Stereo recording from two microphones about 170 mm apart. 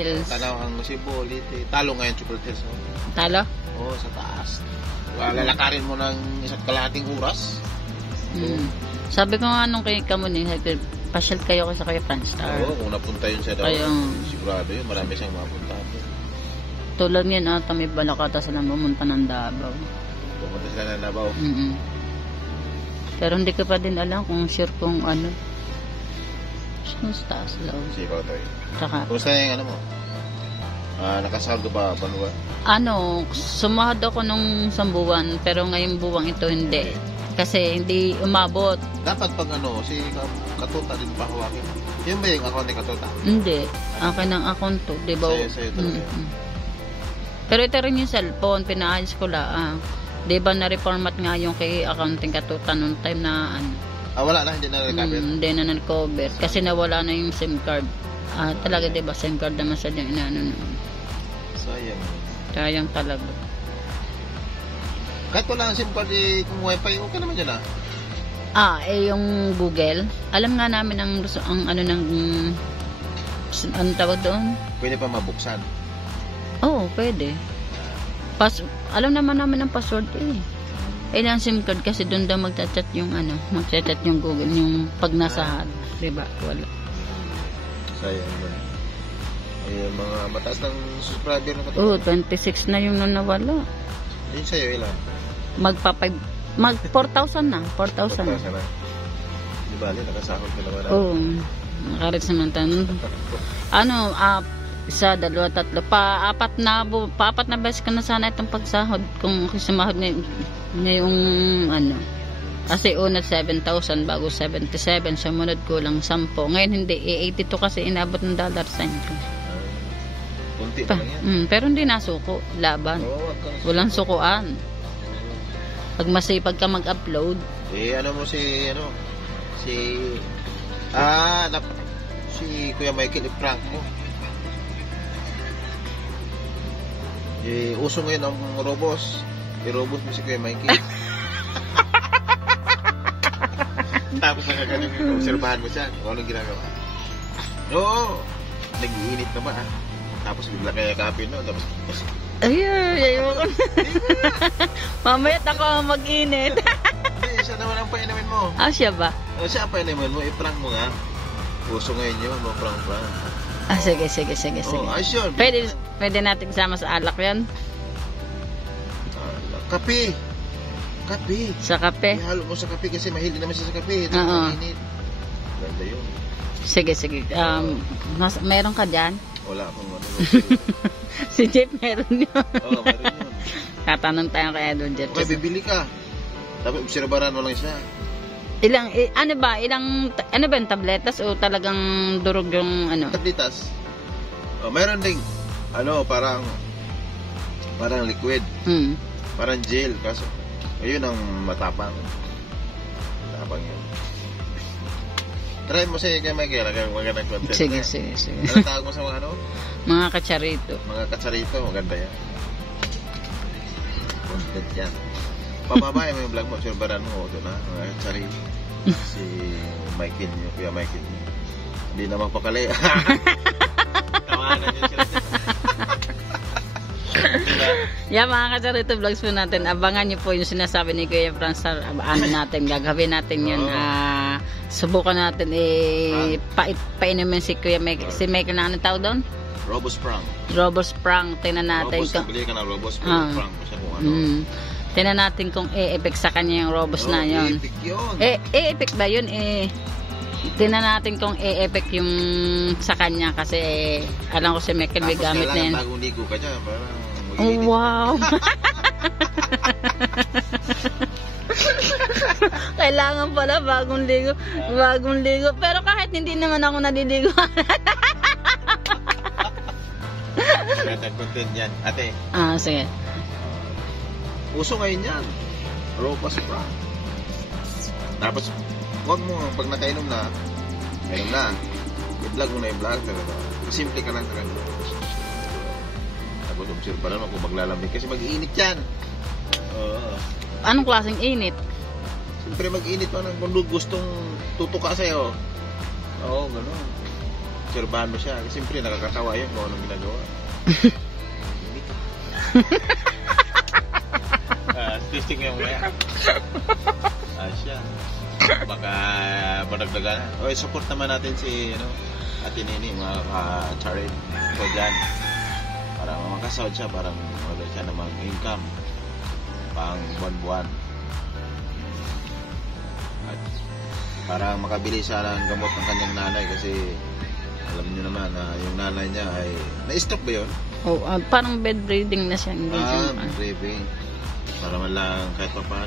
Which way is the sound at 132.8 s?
5° left (ahead or behind).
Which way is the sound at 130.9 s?
10° left (ahead or behind).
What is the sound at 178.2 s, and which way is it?
Speech, 20° left (ahead or behind).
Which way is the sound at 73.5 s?
5° right (ahead or behind).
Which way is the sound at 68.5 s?
Centre (ahead or behind).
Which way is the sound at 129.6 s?
10° left (ahead or behind).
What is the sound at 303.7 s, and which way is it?
Music, 15° right (ahead or behind).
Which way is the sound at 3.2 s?
5° right (ahead or behind).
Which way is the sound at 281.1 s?
Centre (ahead or behind).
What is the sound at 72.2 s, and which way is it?
Music, 5° right (ahead or behind).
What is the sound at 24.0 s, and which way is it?
Speech, 10° left (ahead or behind).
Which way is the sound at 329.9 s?
Centre (ahead or behind).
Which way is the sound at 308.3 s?
20° right (ahead or behind).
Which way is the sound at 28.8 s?
10° left (ahead or behind).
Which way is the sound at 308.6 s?
Centre (ahead or behind).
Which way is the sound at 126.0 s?
Centre (ahead or behind).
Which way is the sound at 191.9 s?
Centre (ahead or behind).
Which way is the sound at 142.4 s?
20° right (ahead or behind).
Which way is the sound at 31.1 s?
5° left (ahead or behind).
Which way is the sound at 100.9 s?
10° right (ahead or behind).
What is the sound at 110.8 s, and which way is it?
Mantra, 15° left (ahead or behind).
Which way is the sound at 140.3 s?
10° right (ahead or behind).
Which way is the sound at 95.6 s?
10° right (ahead or behind).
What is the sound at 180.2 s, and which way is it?
Speech, centre (ahead or behind).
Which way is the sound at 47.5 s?
Centre (ahead or behind).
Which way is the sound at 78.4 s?
Centre (ahead or behind).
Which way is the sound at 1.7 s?
Centre (ahead or behind).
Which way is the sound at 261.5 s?
15° right (ahead or behind).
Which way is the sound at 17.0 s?
10° left (ahead or behind).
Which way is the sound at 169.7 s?
Centre (ahead or behind).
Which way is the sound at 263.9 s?
5° right (ahead or behind).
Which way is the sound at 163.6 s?
Centre (ahead or behind).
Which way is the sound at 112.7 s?
5° left (ahead or behind).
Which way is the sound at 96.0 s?
15° right (ahead or behind).